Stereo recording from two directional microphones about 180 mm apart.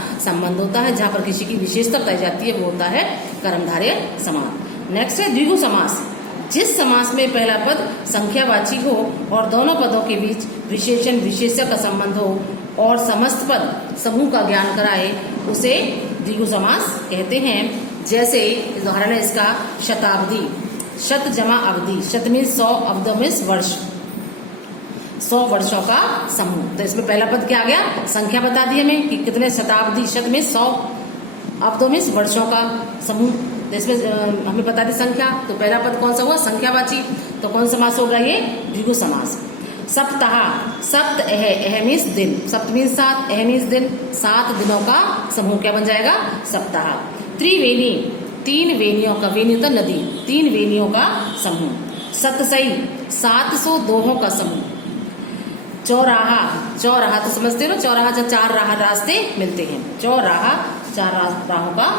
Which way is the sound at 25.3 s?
45° left (ahead or behind).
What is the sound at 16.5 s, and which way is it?
A woman's voice, 45° left (ahead or behind).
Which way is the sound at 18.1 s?
55° left (ahead or behind).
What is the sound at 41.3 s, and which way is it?
A woman's voice, 45° left (ahead or behind).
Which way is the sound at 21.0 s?
45° left (ahead or behind).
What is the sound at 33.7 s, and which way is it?
A woman's voice, 45° left (ahead or behind).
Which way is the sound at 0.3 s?
50° left (ahead or behind).